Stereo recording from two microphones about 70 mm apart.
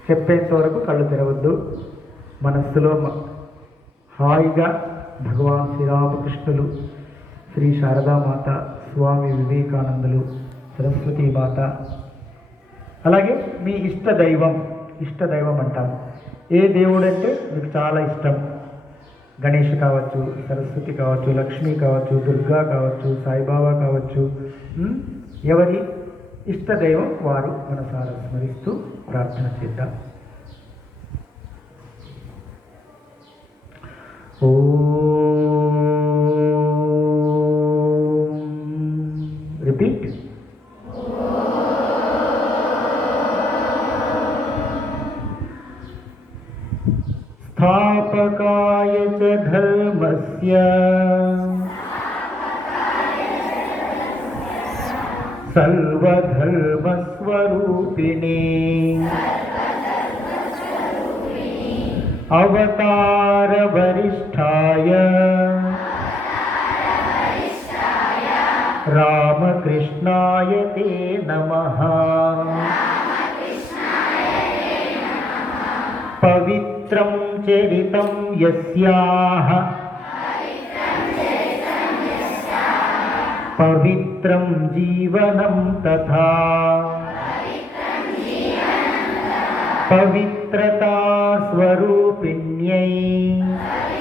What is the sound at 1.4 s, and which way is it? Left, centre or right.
A man's voice, centre.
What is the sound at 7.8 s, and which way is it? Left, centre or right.
A man's voice, centre.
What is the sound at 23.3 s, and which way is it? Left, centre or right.
A man's voice, centre.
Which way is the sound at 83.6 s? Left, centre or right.
Right.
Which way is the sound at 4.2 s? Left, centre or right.
Centre.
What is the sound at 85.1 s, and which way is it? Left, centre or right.
Mantra, right.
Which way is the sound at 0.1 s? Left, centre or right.
Centre.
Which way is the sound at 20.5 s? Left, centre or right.
Centre.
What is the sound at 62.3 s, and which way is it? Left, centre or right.
Mantra, centre.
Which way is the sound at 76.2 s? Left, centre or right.
Right.